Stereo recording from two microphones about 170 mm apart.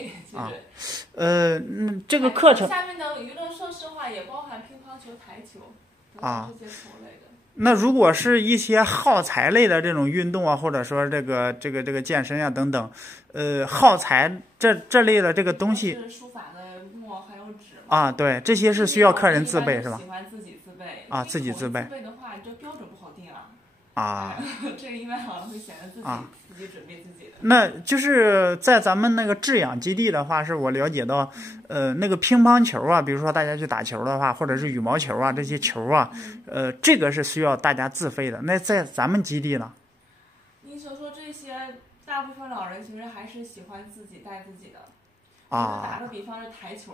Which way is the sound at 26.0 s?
5° right (ahead or behind).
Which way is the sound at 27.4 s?
15° right (ahead or behind).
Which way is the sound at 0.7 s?
25° right (ahead or behind).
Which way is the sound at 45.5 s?
15° right (ahead or behind).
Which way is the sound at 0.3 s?
5° right (ahead or behind).